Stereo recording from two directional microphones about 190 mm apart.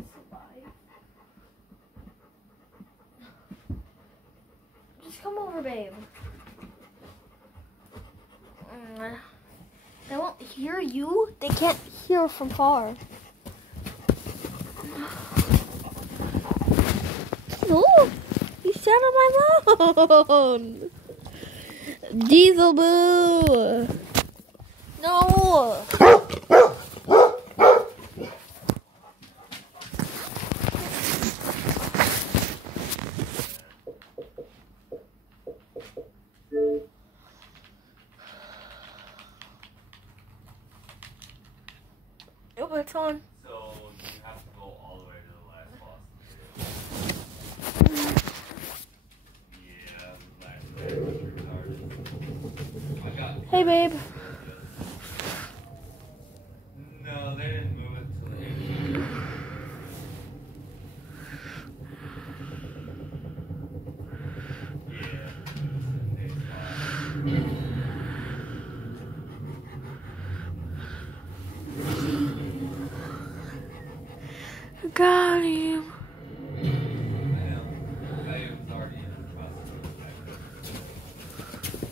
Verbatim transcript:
vorbei. Just come over, babe. Mm. They won't hear you. They can't hear from far. Oh, you sat on my phone. Diesel boo. No. Oh, it's on. So you have to go all the way to the last boss. Yeah, that's retarded. I got. Hey, babe. No, they didn't move it till the end. Yeah. Got him. I know. I was already in the process.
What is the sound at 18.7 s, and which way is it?
Speech, 30° right (ahead or behind).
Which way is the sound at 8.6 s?
5° left (ahead or behind).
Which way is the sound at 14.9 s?
5° left (ahead or behind).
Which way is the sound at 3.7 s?
5° left (ahead or behind).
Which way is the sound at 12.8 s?
40° left (ahead or behind).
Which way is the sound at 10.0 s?
10° left (ahead or behind).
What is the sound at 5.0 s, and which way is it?
Speech, 5° left (ahead or behind).